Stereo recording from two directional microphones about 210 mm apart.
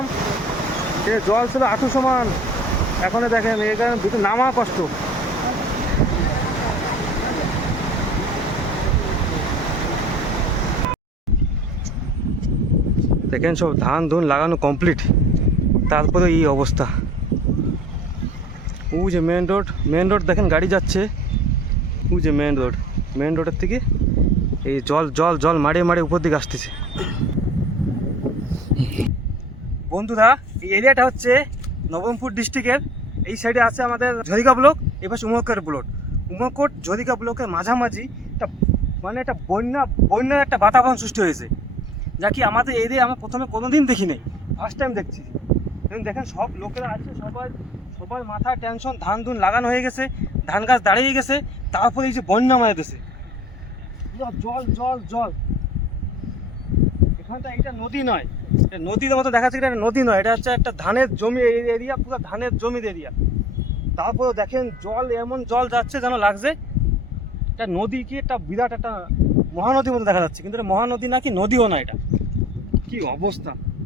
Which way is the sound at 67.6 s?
5° right (ahead or behind).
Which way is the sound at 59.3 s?
Centre (ahead or behind).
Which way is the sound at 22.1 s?
Centre (ahead or behind).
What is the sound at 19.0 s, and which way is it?
Speech, 5° right (ahead or behind).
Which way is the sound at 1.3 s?
10° left (ahead or behind).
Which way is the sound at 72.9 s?
50° right (ahead or behind).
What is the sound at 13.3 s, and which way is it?
Speech, centre (ahead or behind).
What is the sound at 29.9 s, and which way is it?
Speech, 10° right (ahead or behind).